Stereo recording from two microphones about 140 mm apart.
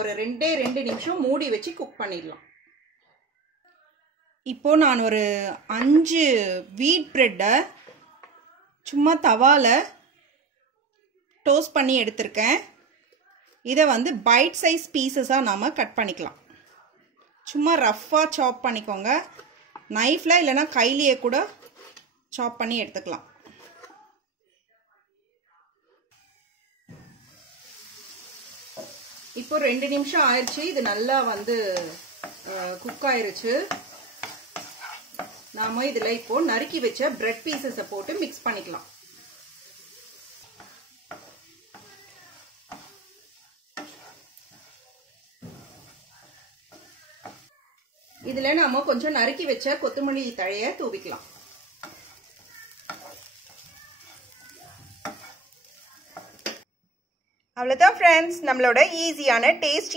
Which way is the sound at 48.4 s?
70° right (ahead or behind).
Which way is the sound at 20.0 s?
60° right (ahead or behind).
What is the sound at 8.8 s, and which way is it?
Speech, 60° right (ahead or behind).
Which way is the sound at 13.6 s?
60° right (ahead or behind).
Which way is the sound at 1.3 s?
80° right.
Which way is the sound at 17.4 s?
60° right (ahead or behind).